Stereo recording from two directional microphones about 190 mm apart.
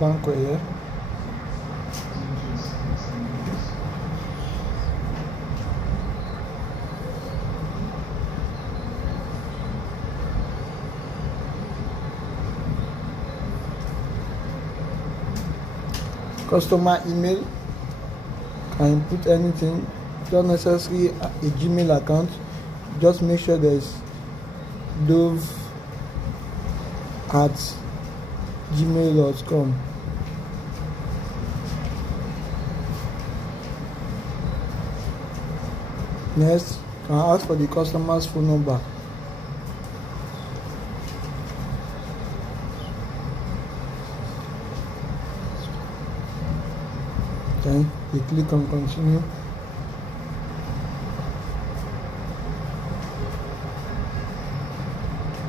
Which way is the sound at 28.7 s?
20° left (ahead or behind).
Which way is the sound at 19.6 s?
10° left (ahead or behind).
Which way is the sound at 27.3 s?
20° left (ahead or behind).